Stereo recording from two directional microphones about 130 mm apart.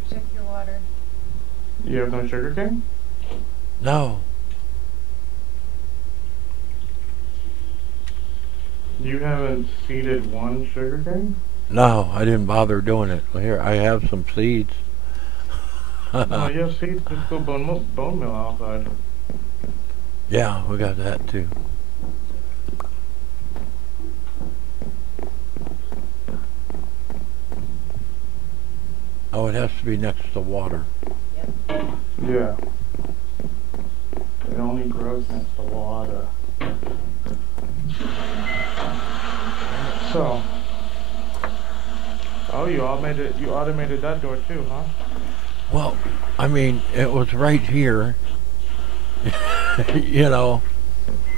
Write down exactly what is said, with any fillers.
Check your water. You have no sugar cane? No. You haven't seeded one sugar cane? No, I didn't bother doing it. Here, I have some seeds. Oh, you have seeds? Just go bone, bone meal outside. Yeah, we got that too. Oh, it has to be next to water. Yep. Yeah. It only grows next to water. So. Oh, you automated you automated that door too, huh? Well, I mean, it was right here. You know.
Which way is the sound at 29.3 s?
20° right (ahead or behind).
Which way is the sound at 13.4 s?
20° right (ahead or behind).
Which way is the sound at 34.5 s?
Centre (ahead or behind).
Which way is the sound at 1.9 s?
Centre (ahead or behind).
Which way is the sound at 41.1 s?
Centre (ahead or behind).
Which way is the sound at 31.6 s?
Centre (ahead or behind).